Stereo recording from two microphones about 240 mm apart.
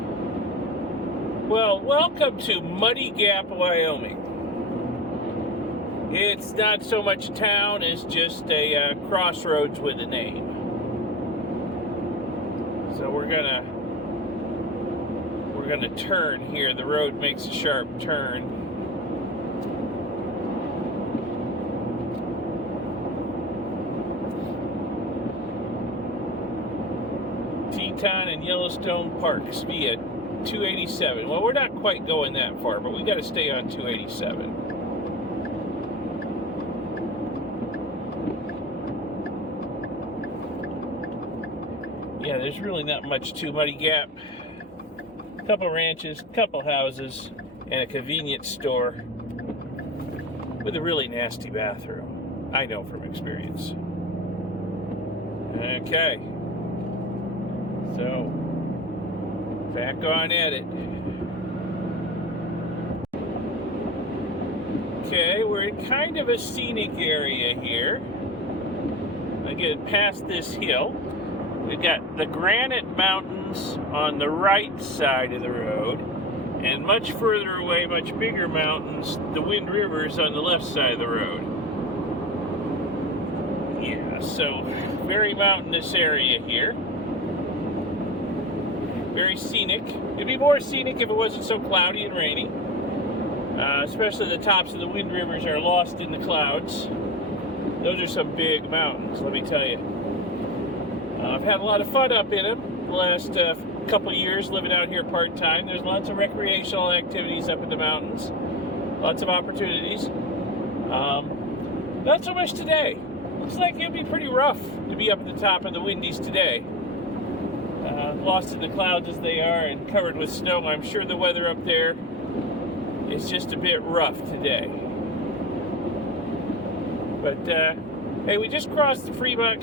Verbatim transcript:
Well, welcome to Muddy Gap, Wyoming. It's not so much town as just a uh, crossroads with a name. So we're gonna we're gonna turn here. The road makes a sharp turn. Teton and Yellowstone Parks via two eighty-seven. Well, we're not quite going that far, but we got to stay on two eighty-seven. Yeah, there's really not much to Muddy Gap. A couple ranches, couple houses, and a convenience store with a really nasty bathroom. I know from experience. Okay. So, back on at it. Okay, we're in kind of a scenic area here. Again, past this hill. We've got the Granite Mountains on the right side of the road, and much further away, much bigger mountains, the Wind River's on the left side of the road. Yeah, so very mountainous area here. Very scenic. It'd be more scenic if it wasn't so cloudy and rainy. Uh, especially the tops of the Wind Rivers are lost in the clouds. Those are some big mountains, let me tell you. Uh, I've had a lot of fun up in them the last uh, couple of years living out here part-time. There's lots of recreational activities up in the mountains. Lots of opportunities. Um, not so much today. Looks like it'd be pretty rough to be up at the top of the Windies today. Uh, lost in the clouds as they are and covered with snow. I'm sure the weather up there is just a bit rough today. But, uh, hey, we just crossed the Fremont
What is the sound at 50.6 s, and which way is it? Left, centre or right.
Speech, left.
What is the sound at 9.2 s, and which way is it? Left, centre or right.
Speech, centre.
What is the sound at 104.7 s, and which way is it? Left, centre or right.
Speech, centre.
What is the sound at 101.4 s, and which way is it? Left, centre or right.
Speech, centre.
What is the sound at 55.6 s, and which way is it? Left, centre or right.
Speech, left.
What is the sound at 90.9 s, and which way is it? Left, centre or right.
Speech, centre.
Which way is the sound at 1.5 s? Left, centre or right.
Left.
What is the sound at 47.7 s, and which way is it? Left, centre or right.
Speech, left.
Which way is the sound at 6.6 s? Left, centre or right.
Centre.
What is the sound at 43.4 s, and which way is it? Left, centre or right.
Speech, left.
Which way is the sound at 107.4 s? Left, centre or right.
Centre.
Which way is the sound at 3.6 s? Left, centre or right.
Left.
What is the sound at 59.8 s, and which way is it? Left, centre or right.
Speech, centre.